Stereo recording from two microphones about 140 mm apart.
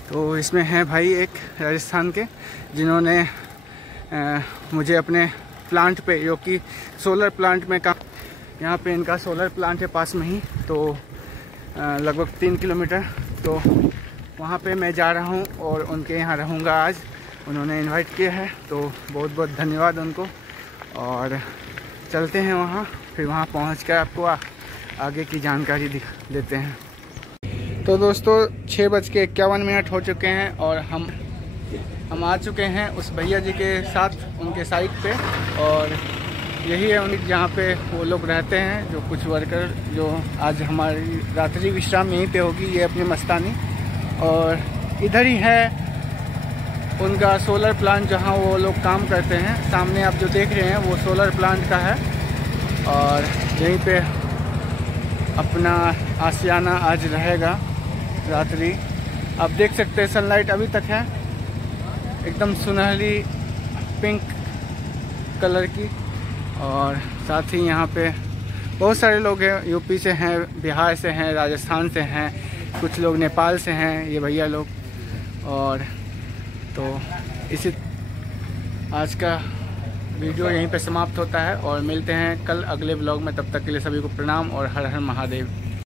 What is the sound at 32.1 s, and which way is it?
Speech, 5° right (ahead or behind).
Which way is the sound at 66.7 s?
10° right (ahead or behind).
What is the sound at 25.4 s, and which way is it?
Speech, 15° right (ahead or behind).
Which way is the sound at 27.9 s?
10° right (ahead or behind).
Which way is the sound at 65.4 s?
10° right (ahead or behind).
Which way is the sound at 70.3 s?
10° right (ahead or behind).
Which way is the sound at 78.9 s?
5° right (ahead or behind).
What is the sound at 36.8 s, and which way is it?
Speech, 5° right (ahead or behind).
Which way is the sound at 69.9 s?
25° right (ahead or behind).